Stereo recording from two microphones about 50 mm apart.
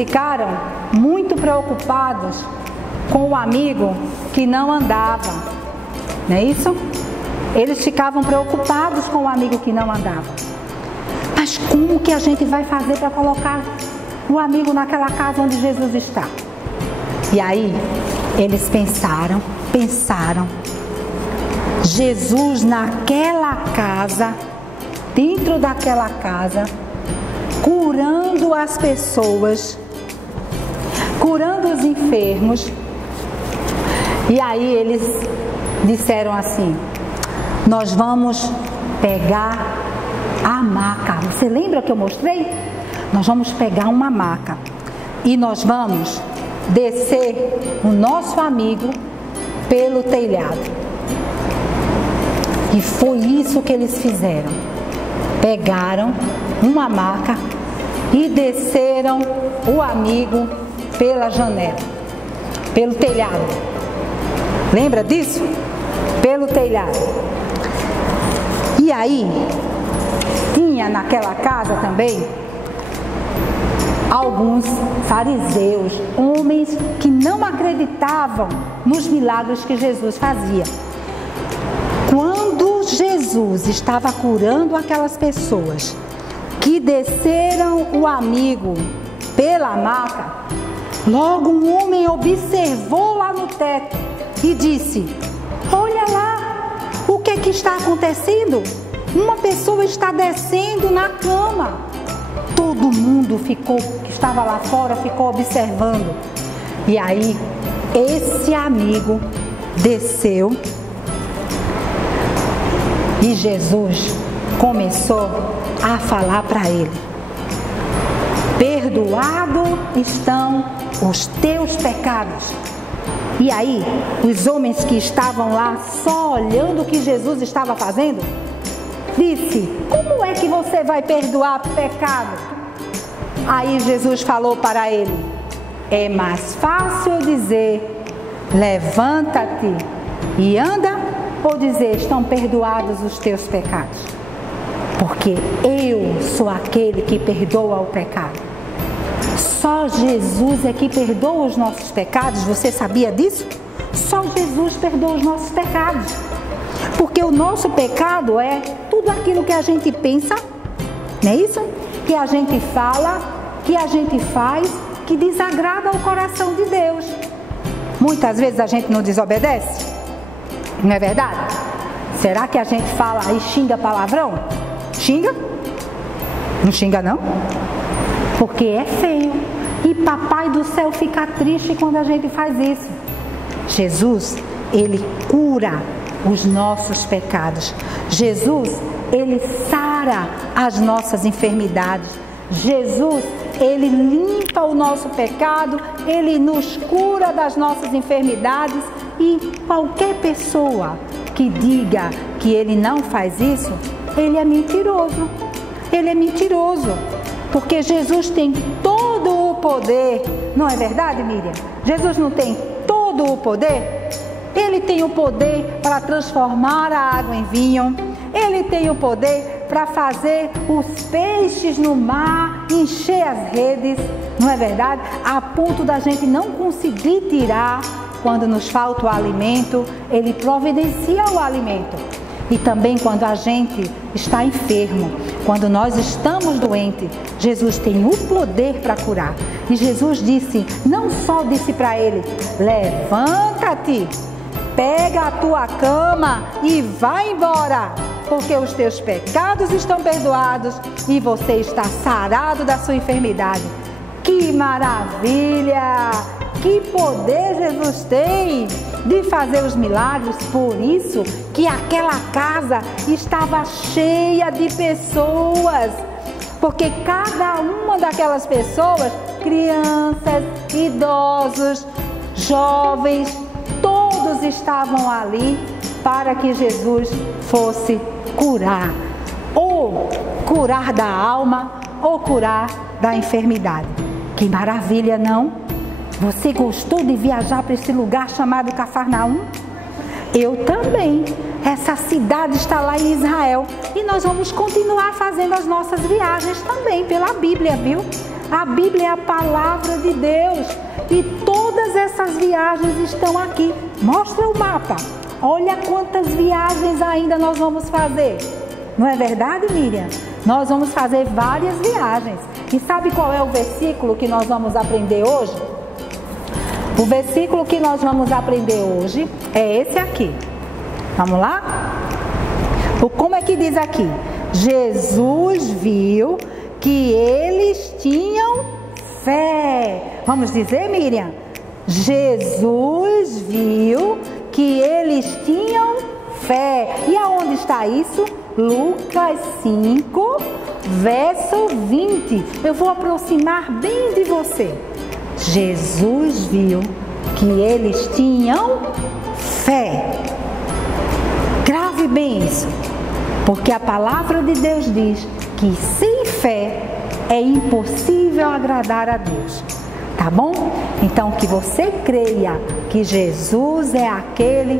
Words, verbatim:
Ficaram muito preocupados com o amigo que não andava, não é isso? Eles ficavam preocupados com o amigo que não andava. Mas como que a gente vai fazer para colocar o amigo naquela casa onde Jesus está? E aí, eles pensaram, pensaram. Jesus naquela casa, dentro daquela casa, curando as pessoas, curando os enfermos. E aí eles disseram assim: nós vamos pegar a maca. Você lembra que eu mostrei? Nós vamos pegar uma maca e nós vamos descer o nosso amigo pelo telhado. E foi isso que eles fizeram. Pegaram uma maca e desceram o amigo pela janela, pelo telhado. Lembra disso? Pelo telhado. E aí, tinha naquela casa também alguns fariseus, homens que não acreditavam nos milagres que Jesus fazia. Quando Jesus estava curando aquelas pessoas que desceram o amigo pela maca, logo um homem observou lá no teto e disse: olha lá, o que é que está acontecendo? Uma pessoa está descendo na cama. Todo mundo ficou, que estava lá fora, ficou observando. E aí, esse amigo desceu e Jesus começou a falar para ele: perdoado estão os teus pecados. E aí, os homens que estavam lá só olhando o que Jesus estava fazendo, disse: como é que você vai perdoar pecado? Aí Jesus falou para ele: é mais fácil dizer levanta-te e anda, ou dizer estão perdoados os teus pecados? Porque eu sou aquele que perdoa o pecado. Só Jesus é que perdoa os nossos pecados. Você sabia disso? Só Jesus perdoa os nossos pecados. Porque o nosso pecado é tudo aquilo que a gente pensa, não é isso? Que a gente fala, que a gente faz, que desagrada ao coração de Deus. Muitas vezes a gente não desobedece, não é verdade? Será que a gente fala e xinga palavrão? Xinga? Não xinga não? Porque é feio. E papai do céu fica triste quando a gente faz isso. Jesus, Ele cura os nossos pecados. Jesus, Ele sara as nossas enfermidades. Jesus, Ele limpa o nosso pecado, Ele nos cura das nossas enfermidades. E qualquer pessoa que diga que Ele não faz isso, ele é mentiroso. Ele é mentiroso, porque Jesus tem todo o poder. Não é verdade, Miriam? Jesus não tem todo o poder? Ele tem o poder para transformar a água em vinho. Ele tem o poder para fazer os peixes no mar encher as redes, não é verdade? A ponto da gente não conseguir tirar quando nos falta o alimento. Ele providencia o alimento. E também quando a gente está enfermo, quando nós estamos doentes, Jesus tem o poder para curar. E Jesus disse, não só disse para ele, levanta-te, pega a tua cama e vai embora, porque os teus pecados estão perdoados e você está sarado da sua enfermidade. Que maravilha! Que poder Jesus tem de fazer os milagres. Por isso que aquela casa estava cheia de pessoas, porque cada uma daquelas pessoas, crianças, idosos, jovens, todos estavam ali para que Jesus fosse curar, ou curar da alma, ou curar da enfermidade. Que maravilha, não? Você gostou de viajar para esse lugar chamado Cafarnaum? Eu também. Essa cidade está lá em Israel e nós vamos continuar fazendo as nossas viagens também pela Bíblia, viu? A Bíblia é a palavra de Deus e todas essas viagens estão aqui. Mostra o mapa. Olha quantas viagens ainda nós vamos fazer. Não é verdade, Miriam? Nós vamos fazer várias viagens. E sabe qual é o versículo que nós vamos aprender hoje? O versículo que nós vamos aprender hoje é esse aqui. Vamos lá? Como é que diz aqui? Jesus viu que eles tinham fé. Vamos dizer, Miriam? Jesus viu que eles tinham fé. E aonde está isso? Lucas cinco, verso vinte. Eu vou aproximar bem de você. Jesus viu que eles tinham fé. Grave bem isso, porque a palavra de Deus diz que sem fé é impossível agradar a Deus. Tá bom? Então que você creia que Jesus é aquele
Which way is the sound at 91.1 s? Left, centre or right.
Centre.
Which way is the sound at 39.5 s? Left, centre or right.
Centre.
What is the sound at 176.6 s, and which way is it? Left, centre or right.
A woman's voice, centre.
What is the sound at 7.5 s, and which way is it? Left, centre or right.
A woman's voice, right.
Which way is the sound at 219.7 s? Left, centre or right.
Right.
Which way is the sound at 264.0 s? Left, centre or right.
Centre.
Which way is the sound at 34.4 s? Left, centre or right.
Right.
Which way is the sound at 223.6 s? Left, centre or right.
Right.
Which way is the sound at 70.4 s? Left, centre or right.
Right.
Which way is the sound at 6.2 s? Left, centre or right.
Right.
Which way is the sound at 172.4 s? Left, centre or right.
Right.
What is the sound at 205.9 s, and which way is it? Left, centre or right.
Speech, centre.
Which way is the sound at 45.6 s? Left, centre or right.
Centre.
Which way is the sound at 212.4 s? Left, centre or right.
Right.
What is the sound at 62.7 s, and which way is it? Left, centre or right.
Speech, right.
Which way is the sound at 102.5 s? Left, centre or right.
Centre.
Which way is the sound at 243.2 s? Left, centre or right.
Centre.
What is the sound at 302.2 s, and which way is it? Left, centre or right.
A woman's voice, centre.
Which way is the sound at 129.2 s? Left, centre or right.
Right.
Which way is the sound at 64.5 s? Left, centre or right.
Centre.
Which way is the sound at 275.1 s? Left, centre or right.
Right.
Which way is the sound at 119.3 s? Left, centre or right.
Right.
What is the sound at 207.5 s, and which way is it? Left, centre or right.
Music, centre.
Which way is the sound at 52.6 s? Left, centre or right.
Centre.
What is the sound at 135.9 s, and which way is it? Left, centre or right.
A man's voice, right.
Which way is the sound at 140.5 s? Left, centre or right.
Centre.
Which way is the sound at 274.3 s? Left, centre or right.
Right.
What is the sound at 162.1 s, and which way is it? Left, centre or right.
A woman's voice, right.